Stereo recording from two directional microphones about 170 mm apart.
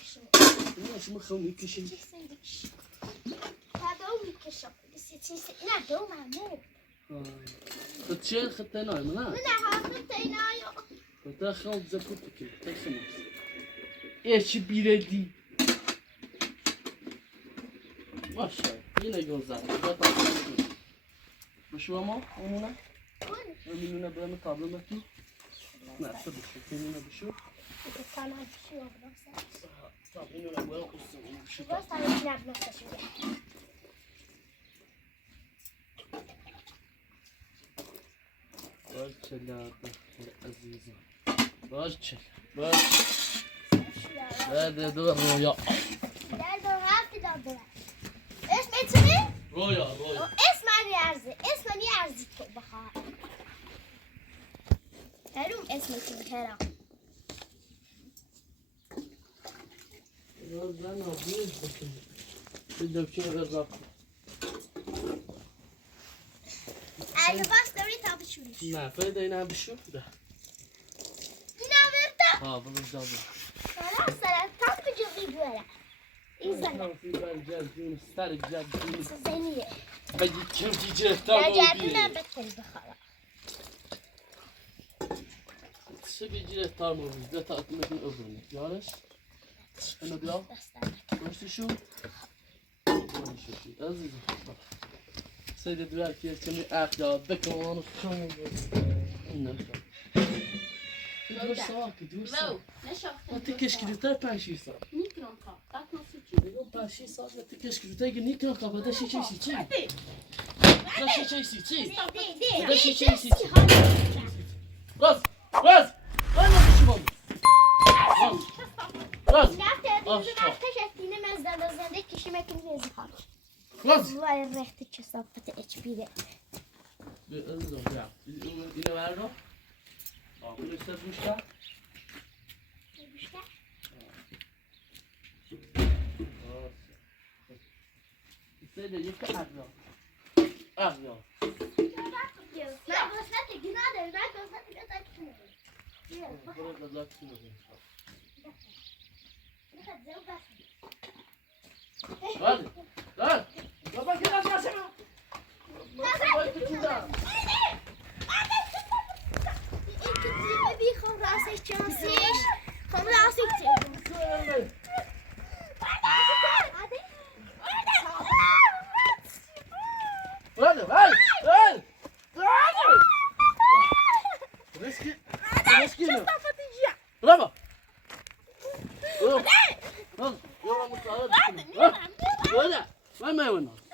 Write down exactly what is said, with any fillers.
Laat me gewoon niet kussen. Ga ook niet kussen. Dus het is nou doe maar mooi. Dat zie je ten nou, maar. Nee, ga meteen naar je. Dat gaat zo goed te kijken. Tegen ons. Eerst je bier die. Maşallah. Yine gözler. Zaten. Başı ama onunla. Önüne böyle tablo bakıyor. Nerede bir şey? Önüne bir şey yok. Bir tane bir şey yok. Tamam, önüne böyle olsun. Şu var sana bir yardım taşıyor. Barçelada azizim. Barçel. Barçel. Nerede dur Roya? Nerede rahat da dur. اسمه چیه؟ رویا رویا اسم نیازه اسم نیازی تو بخواه هرون اسم چیه هرا زن آبیز بکنی بیدم چیه رزاق اگه باز دوری تا بشوریش نه فایده اینه بشور ده اینه برده؟ ها بلو جابه سلام سلام tam بجوی böyle İzle. Stary dziad. Zeniye. Będzie ciężki dziad. Ja dziadına beter bakala. Sobie dziad tam mówisz, da ta atmosfer öbürünü. Yarış. Ana diyor. Başta şu. Başta şu. Aziz. Saydı diyor ki şimdi ayak ya bekolanı son. Ne? Dur sağa gidiyor. Ne şarkı? Até que escrita panchisa. Nikron ka. Tak nasıl çiğ? Yok panchisa. Até que escrita que nikron ka. Bada şey şey çiğ. Hadi. Bada şey şey çiğ. Bada şey şey çiğ. Bas. Bas. Bana bir şey oldu. Bas. Bas. Nerede? Ateş ettiğini mezdelezende kişi mekanizmi yazar. Bas. Bu ay rehti çesapte H P'de. Bir azı ya. Yine ver o. Abi işte bu işte. Bu işte. İşte de yıkı arıyor. Arıyor. Ben gözüne de günah derim. Ben gözüne de gözüne de gözüne de. Burada da gözüne de. Ne kadar güzel gözüne. Hadi. Hadi. Baba gel aşağı. Nasıl tutuyorlar? Bir خلاص چانسیش خلاص چه Hadi hadi hadi hadi Reski Reski ne? Bravo Hadi Hadi Hadi Hadi Hadi Hadi Hadi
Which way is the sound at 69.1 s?
5° left (ahead or behind).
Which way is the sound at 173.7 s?
Centre (ahead or behind).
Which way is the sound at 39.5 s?
15° left (ahead or behind).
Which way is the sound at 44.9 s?
20° left (ahead or behind).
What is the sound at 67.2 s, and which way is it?
Children playing, 45° left (ahead or behind).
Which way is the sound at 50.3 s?
10° left (ahead or behind).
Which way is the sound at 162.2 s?
70° left (ahead or behind).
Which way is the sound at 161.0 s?
70° left (ahead or behind).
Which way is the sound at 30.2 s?
10° left (ahead or behind).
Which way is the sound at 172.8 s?
10° left (ahead or behind).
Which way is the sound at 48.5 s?
20° left (ahead or behind).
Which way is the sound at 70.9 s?
45° left (ahead or behind).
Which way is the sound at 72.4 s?
10° left (ahead or behind).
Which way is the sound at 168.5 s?
30° left (ahead or behind).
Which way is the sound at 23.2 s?
10° left (ahead or behind).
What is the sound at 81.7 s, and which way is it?
Speech, 15° left (ahead or behind).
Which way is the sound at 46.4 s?
25° left (ahead or behind).